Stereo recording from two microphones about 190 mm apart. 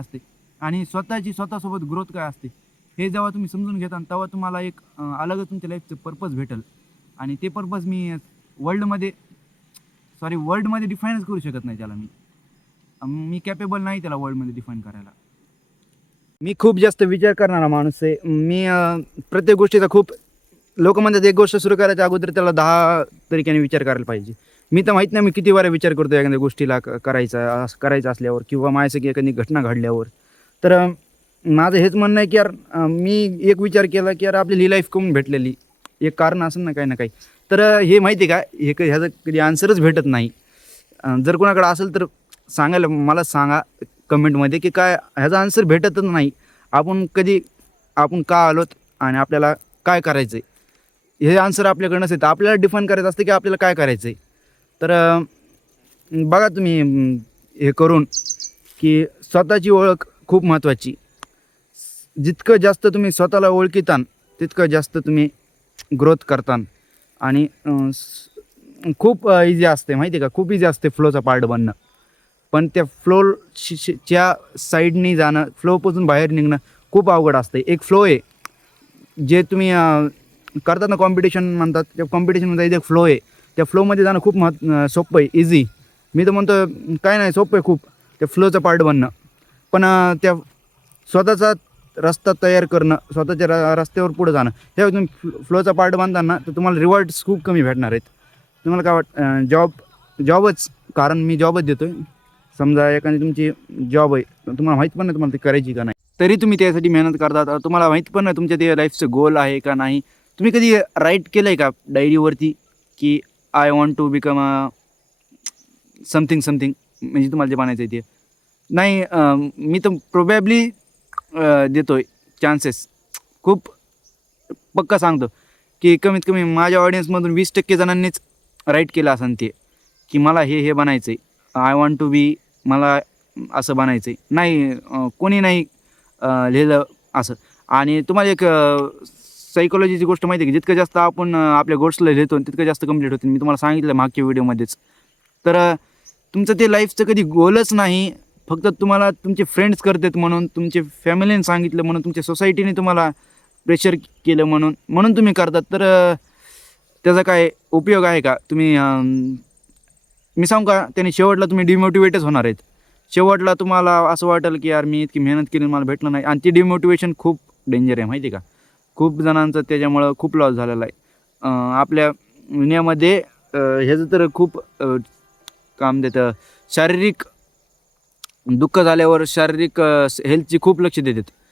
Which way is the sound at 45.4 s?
5° right (ahead or behind).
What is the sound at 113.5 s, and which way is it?
Speech, 5° right (ahead or behind).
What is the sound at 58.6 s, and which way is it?
Speech, 5° left (ahead or behind).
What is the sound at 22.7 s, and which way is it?
Speech, 5° left (ahead or behind).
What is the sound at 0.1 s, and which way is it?
Speech, 5° left (ahead or behind).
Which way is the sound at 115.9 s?
Centre (ahead or behind).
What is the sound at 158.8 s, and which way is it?
Speech, 5° left (ahead or behind).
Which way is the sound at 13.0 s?
5° left (ahead or behind).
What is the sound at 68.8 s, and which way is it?
Speech, 5° left (ahead or behind).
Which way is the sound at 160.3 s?
5° left (ahead or behind).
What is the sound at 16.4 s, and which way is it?
Speech, centre (ahead or behind).